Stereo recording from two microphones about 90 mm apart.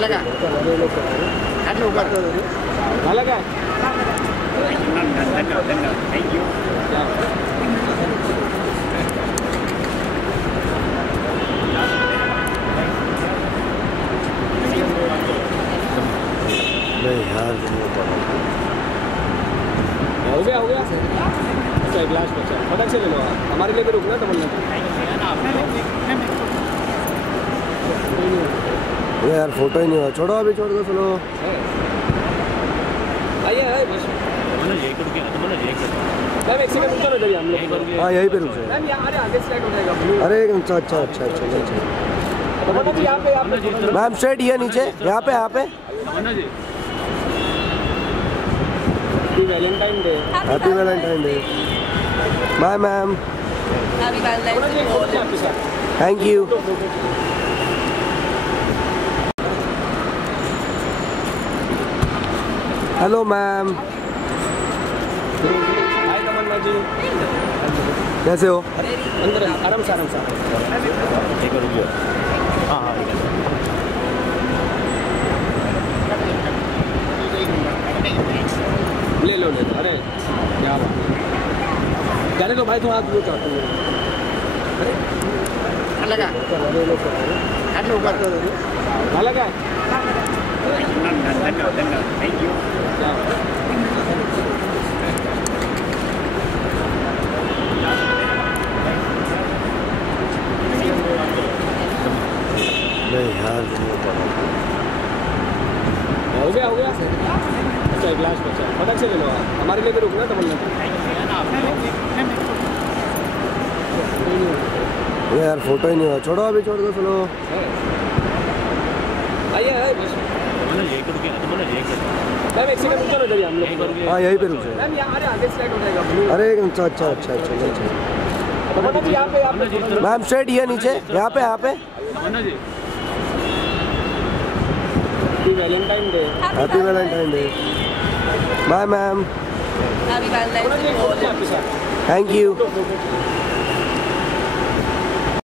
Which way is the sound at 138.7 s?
Centre (ahead or behind).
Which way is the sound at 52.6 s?
Centre (ahead or behind).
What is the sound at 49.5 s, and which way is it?
Speech, 75° right (ahead or behind).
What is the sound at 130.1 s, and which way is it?
Speech, centre (ahead or behind).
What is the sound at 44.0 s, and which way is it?
Speech, centre (ahead or behind).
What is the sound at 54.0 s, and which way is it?
Speech, centre (ahead or behind).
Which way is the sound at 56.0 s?
Centre (ahead or behind).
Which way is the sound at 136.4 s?
Centre (ahead or behind).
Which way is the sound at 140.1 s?
Centre (ahead or behind).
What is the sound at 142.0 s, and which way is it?
Speech, centre (ahead or behind).